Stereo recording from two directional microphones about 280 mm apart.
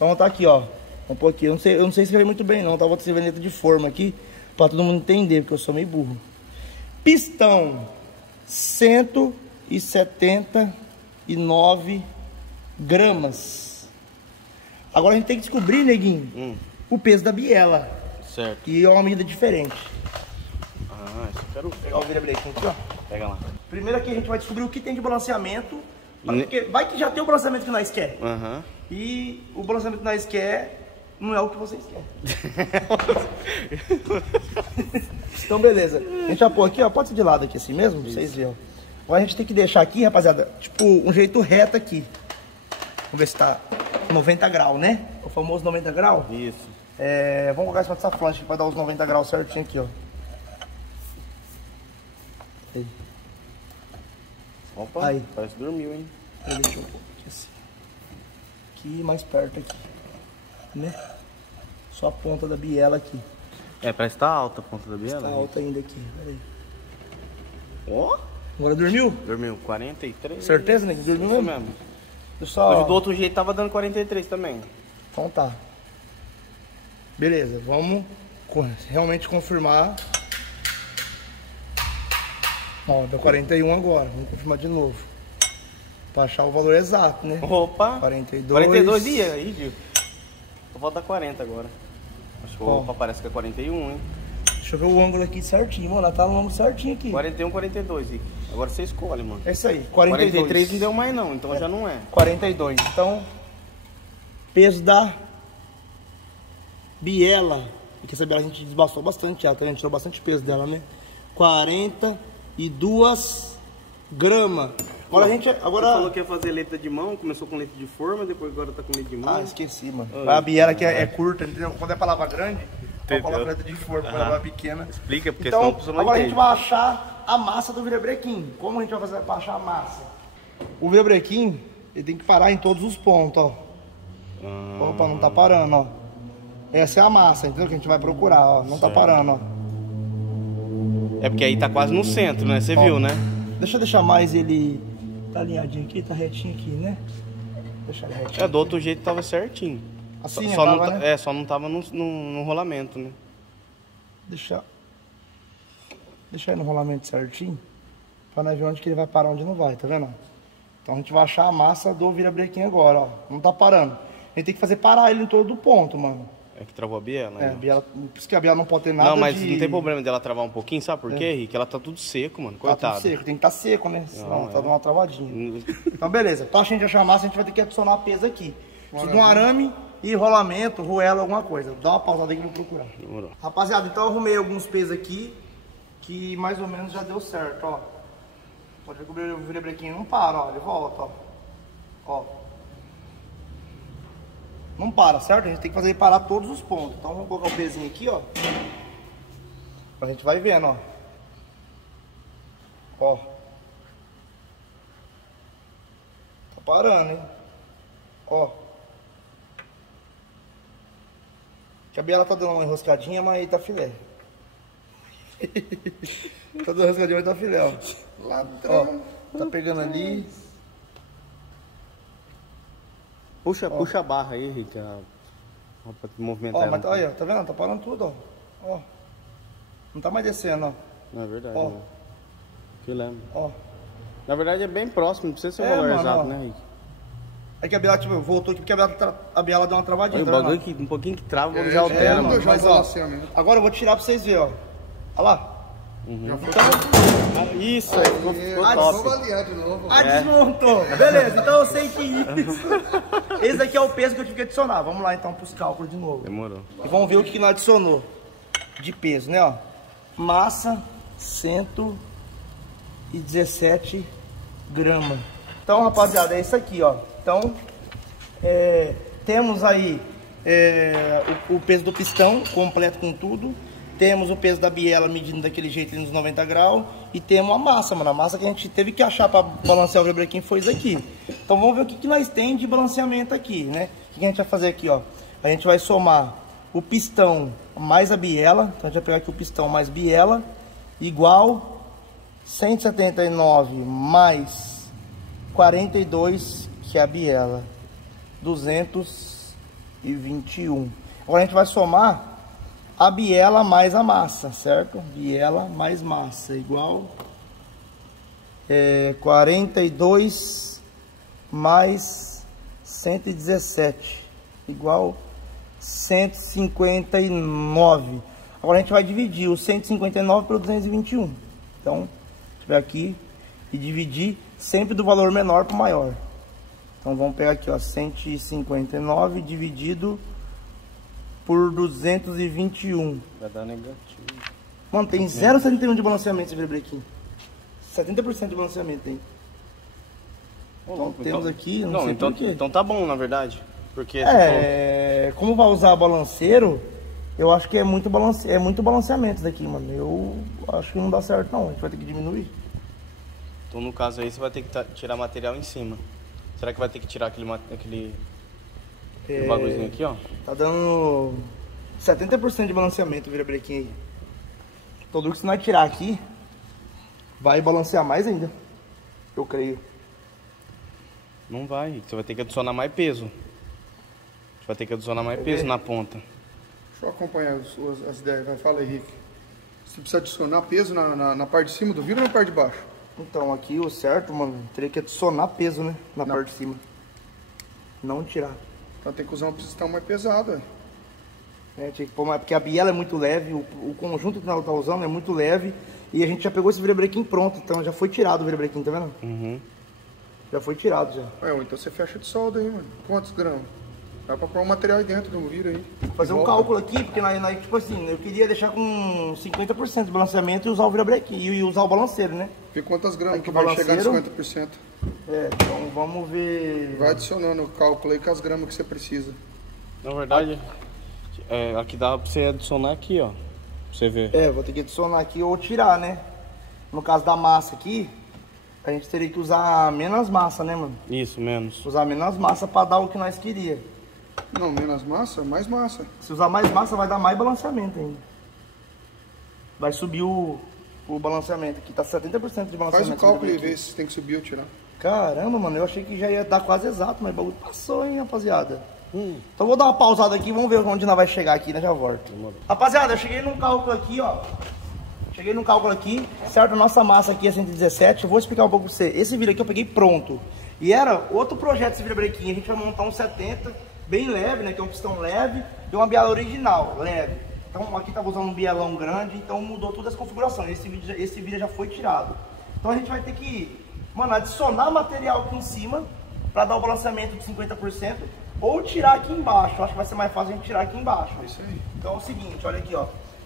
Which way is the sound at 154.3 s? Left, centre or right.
Right.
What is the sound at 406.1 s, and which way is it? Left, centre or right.
Speech, centre.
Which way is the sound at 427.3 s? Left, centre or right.
Centre.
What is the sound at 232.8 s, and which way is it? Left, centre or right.
Speech, centre.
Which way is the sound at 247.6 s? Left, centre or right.
Left.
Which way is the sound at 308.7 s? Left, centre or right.
Centre.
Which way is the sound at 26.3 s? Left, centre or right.
Centre.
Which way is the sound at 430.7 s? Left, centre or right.
Centre.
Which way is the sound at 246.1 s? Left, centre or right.
Centre.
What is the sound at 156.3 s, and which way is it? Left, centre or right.
Speech, right.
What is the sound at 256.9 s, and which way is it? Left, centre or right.
Speech, centre.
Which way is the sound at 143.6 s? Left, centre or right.
Right.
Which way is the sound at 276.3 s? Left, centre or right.
Left.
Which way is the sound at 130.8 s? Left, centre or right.
Right.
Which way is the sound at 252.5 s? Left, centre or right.
Centre.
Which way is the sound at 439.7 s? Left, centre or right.
Centre.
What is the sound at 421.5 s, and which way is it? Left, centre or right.
Speech, centre.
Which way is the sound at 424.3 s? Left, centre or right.
Left.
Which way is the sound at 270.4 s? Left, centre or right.
Left.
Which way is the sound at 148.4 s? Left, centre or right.
Centre.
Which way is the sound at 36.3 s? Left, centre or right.
Centre.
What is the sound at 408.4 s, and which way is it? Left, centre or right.
Speech, left.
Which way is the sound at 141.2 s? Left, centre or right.
Centre.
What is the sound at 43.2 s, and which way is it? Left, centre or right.
A man's voice, left.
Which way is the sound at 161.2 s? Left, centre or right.
Right.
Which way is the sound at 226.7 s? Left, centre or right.
Right.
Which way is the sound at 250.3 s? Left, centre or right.
Right.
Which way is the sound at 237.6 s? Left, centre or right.
Right.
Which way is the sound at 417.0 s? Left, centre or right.
Right.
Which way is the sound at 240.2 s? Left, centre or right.
Centre.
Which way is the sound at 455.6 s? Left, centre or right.
Left.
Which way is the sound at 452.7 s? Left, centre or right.
Centre.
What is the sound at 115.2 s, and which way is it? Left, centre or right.
A man's voice, centre.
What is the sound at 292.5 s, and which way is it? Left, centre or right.
Speech, centre.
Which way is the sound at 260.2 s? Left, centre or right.
Centre.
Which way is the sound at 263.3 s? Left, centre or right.
Left.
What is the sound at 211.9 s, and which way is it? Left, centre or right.
A man's voice, right.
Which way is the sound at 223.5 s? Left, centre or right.
Centre.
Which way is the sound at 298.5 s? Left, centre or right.
Centre.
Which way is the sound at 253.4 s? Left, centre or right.
Centre.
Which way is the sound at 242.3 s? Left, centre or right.
Right.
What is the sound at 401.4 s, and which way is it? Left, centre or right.
Speech, right.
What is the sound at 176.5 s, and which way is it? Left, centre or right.
A man's voice, right.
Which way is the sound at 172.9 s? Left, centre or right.
Right.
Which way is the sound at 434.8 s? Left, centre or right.
Right.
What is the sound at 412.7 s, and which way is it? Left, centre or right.
Speech, right.